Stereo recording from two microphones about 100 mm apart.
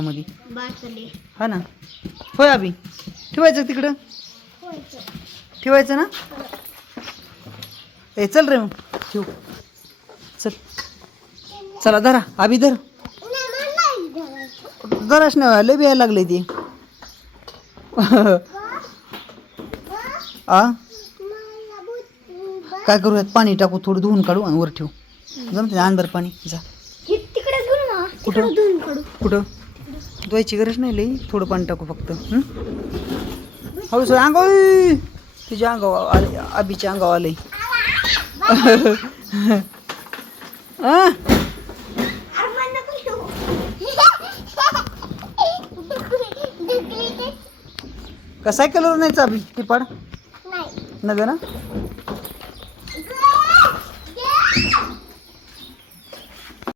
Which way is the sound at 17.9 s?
30° right (ahead or behind).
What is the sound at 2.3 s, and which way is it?
A woman's voice, 5° left (ahead or behind).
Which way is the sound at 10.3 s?
15° right (ahead or behind).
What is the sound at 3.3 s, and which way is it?
Speech, 10° right (ahead or behind).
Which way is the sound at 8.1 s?
5° right (ahead or behind).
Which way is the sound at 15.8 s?
30° right (ahead or behind).